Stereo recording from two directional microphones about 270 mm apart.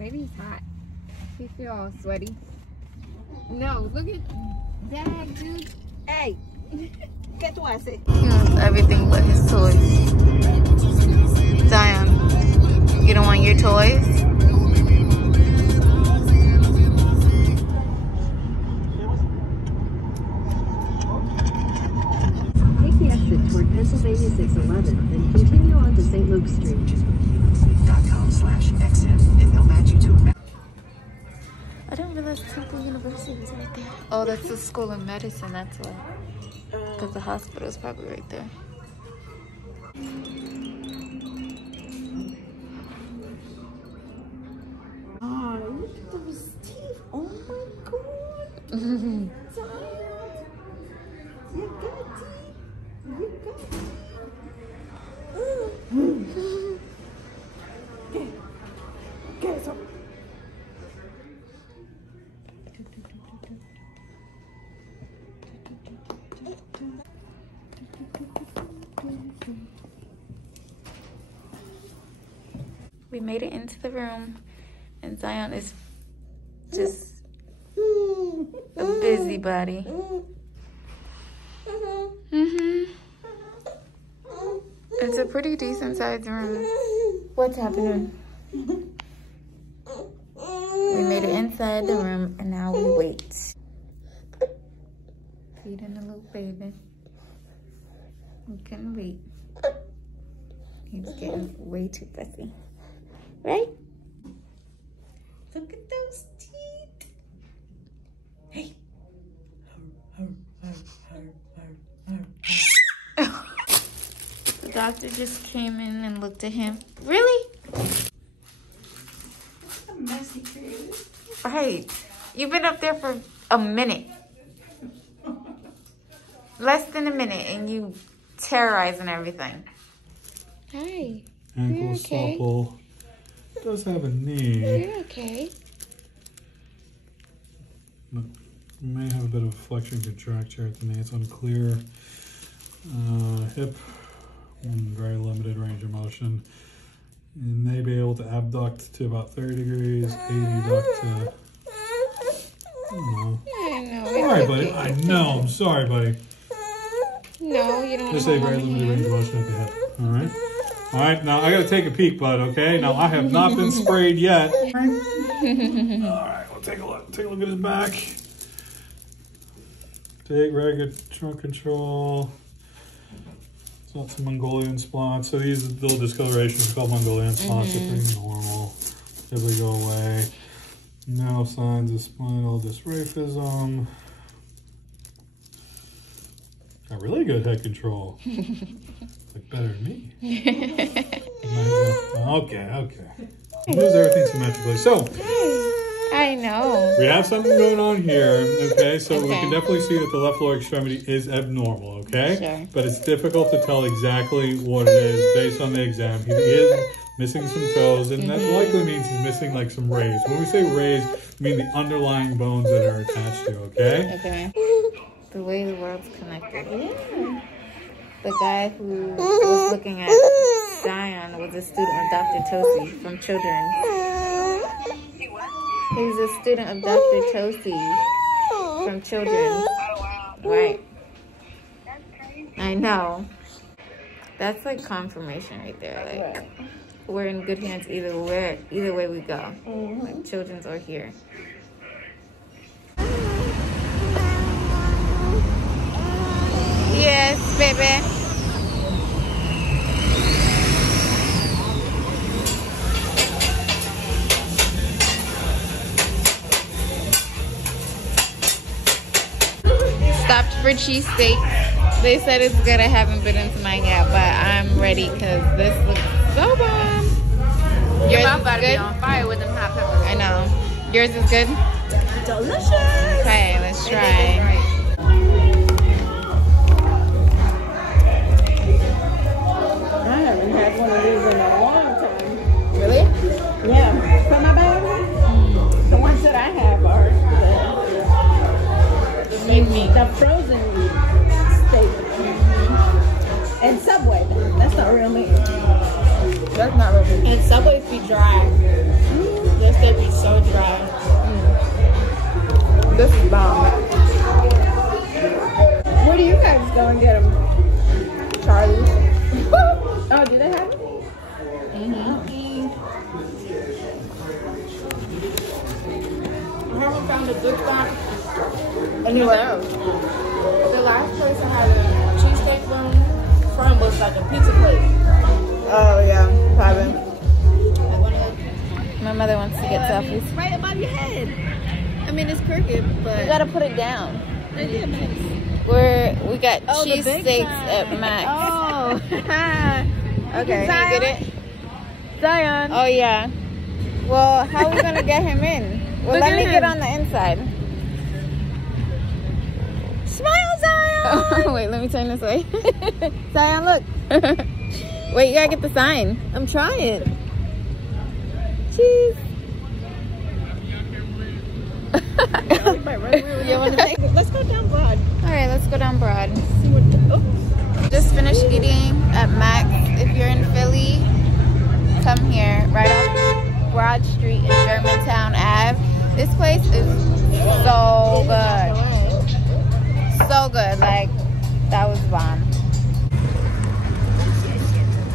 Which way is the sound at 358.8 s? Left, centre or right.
Centre.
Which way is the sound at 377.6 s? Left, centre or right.
Centre.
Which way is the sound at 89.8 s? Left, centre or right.
Left.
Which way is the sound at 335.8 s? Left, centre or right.
Centre.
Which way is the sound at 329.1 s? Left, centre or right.
Centre.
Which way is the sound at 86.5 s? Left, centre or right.
Left.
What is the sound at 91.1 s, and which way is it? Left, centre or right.
Speech, centre.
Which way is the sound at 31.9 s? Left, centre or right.
Centre.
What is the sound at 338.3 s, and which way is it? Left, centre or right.
Speech, centre.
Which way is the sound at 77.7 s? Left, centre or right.
Centre.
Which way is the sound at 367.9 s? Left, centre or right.
Centre.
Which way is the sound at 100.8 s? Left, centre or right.
Centre.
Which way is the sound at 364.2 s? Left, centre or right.
Right.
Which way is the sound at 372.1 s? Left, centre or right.
Centre.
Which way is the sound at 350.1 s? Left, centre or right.
Centre.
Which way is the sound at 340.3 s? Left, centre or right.
Centre.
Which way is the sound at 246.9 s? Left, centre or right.
Centre.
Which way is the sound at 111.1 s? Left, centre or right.
Right.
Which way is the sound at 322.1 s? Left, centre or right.
Right.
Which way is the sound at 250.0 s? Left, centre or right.
Right.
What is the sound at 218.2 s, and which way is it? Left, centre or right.
Speech, centre.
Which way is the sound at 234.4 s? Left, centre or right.
Centre.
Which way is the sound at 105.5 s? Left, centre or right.
Right.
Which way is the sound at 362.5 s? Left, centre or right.
Centre.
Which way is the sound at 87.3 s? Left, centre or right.
Centre.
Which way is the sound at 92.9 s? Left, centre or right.
Centre.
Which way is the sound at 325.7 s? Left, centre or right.
Centre.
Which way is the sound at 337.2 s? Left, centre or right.
Left.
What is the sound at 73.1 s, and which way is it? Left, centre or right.
A woman's voice, centre.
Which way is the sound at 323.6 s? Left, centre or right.
Right.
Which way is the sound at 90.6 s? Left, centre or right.
Left.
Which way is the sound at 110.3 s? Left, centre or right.
Centre.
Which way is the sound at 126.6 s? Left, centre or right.
Centre.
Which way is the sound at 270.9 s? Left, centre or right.
Centre.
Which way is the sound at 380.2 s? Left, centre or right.
Centre.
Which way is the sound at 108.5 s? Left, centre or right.
Right.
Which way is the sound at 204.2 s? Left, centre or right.
Centre.